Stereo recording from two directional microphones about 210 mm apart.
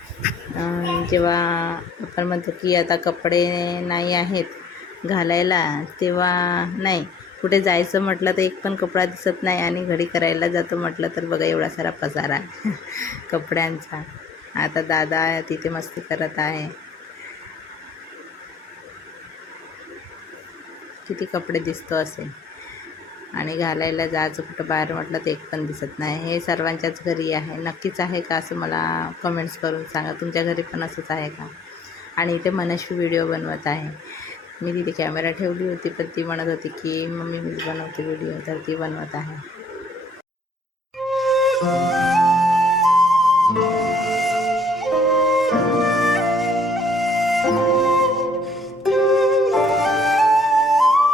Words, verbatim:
जेव्हा आपण म्हणतो की आता कपडे नाही आहेत घालायला, तेव्हा नाही कुठे जायचं म्हटलं तर एक पण कपडा दिसत नाही, आणि घडी करायला जातो म्हटलं तर बघा एवढा सारा पसारा कपड्यांचा. आता दादा तिथे मस्ती करत आहे. किती कपडे दिसतो असे, आणि घालायला जायचं कुठं बाहेर म्हटलं तर एक पण दिसत नाही. हे सर्वांच्याच घरी आहे, नक्कीच आहे का असं मला कमेंट्स करून सांगा. तुमच्या घरी पण असंच आहे का? आणि इथे मनस्वी व्हिडिओ बनवत आहे. मी तिथे कॅमेरा ठेवली होती, पण ती म्हणत होती की मम्मी मीच बनवते व्हिडिओ, तर ती बनवत आहे.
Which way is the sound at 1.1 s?
15° left (ahead or behind).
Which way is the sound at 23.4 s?
15° left (ahead or behind).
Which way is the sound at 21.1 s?
15° left (ahead or behind).